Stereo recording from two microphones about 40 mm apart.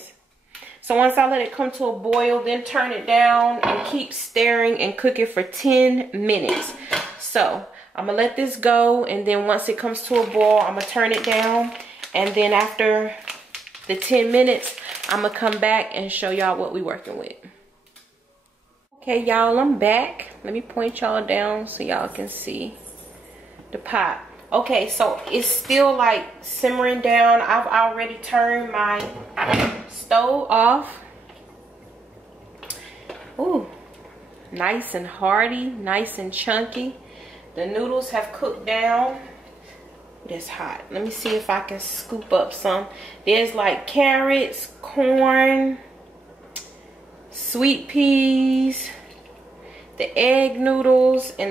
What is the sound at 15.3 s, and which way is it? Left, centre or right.
Speech, right.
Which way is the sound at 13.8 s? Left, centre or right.
Right.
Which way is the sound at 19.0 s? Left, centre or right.
Right.